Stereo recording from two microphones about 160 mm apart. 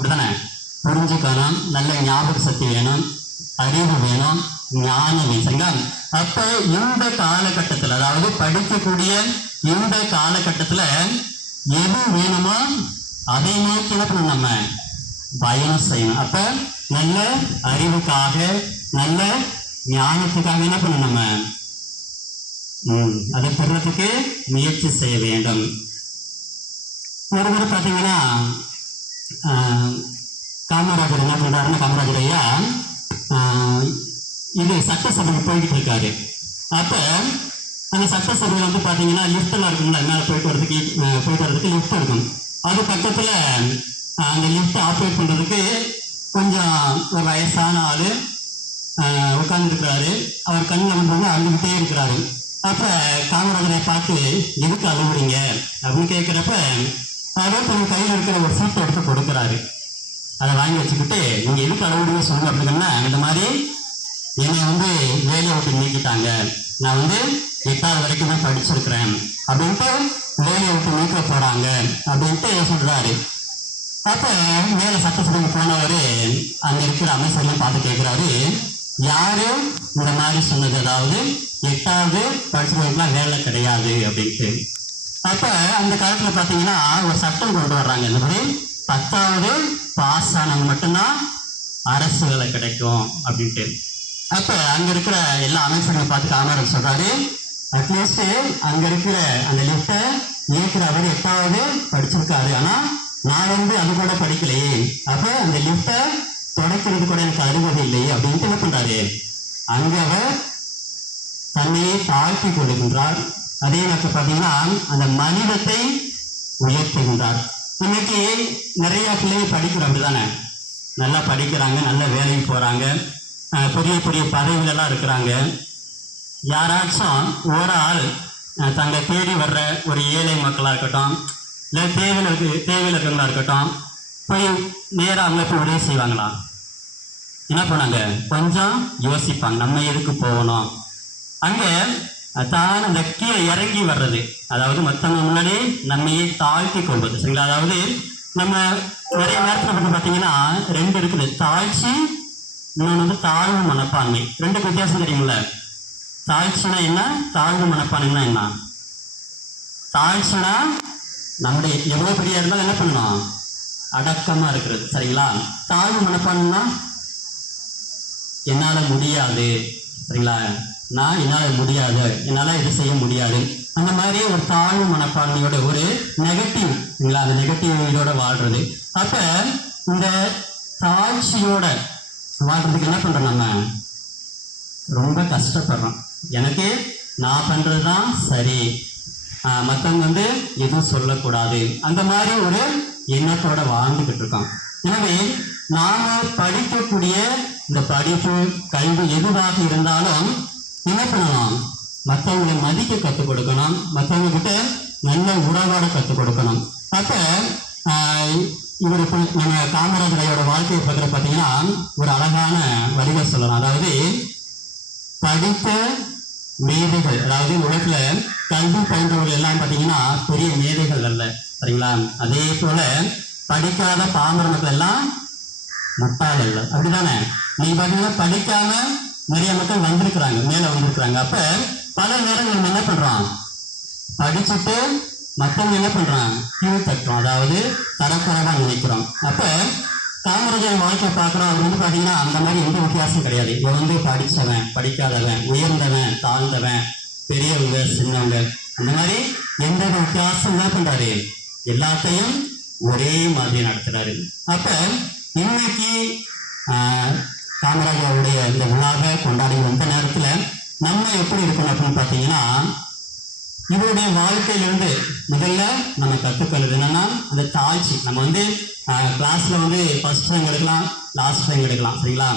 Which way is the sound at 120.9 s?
40° left (ahead or behind).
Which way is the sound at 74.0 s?
40° left (ahead or behind).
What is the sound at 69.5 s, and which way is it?
Speech, 35° left (ahead or behind).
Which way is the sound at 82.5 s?
40° left (ahead or behind).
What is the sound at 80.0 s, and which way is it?
Speech, 35° left (ahead or behind).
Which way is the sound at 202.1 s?
40° left (ahead or behind).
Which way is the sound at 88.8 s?
40° left (ahead or behind).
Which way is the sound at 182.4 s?
30° left (ahead or behind).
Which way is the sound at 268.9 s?
35° left (ahead or behind).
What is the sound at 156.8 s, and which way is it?
Speech, 30° left (ahead or behind).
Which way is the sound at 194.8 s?
35° left (ahead or behind).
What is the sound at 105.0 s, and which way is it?
Speech, 45° left (ahead or behind).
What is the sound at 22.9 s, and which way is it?
Speech, 40° left (ahead or behind).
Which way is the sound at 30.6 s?
35° left (ahead or behind).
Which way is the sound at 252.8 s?
40° left (ahead or behind).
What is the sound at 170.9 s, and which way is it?
A man's voice, 35° left (ahead or behind).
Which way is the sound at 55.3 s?
40° left (ahead or behind).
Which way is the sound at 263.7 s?
40° left (ahead or behind).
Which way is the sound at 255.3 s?
40° left (ahead or behind).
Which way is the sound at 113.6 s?
35° left (ahead or behind).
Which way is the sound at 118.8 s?
40° left (ahead or behind).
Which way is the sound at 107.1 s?
40° left (ahead or behind).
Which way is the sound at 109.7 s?
45° left (ahead or behind).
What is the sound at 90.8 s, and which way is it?
Speech, 45° left (ahead or behind).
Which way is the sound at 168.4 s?
35° left (ahead or behind).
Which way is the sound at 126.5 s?
40° left (ahead or behind).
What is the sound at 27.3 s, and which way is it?
Speech, 40° left (ahead or behind).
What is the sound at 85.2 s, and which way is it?
Speech, 35° left (ahead or behind).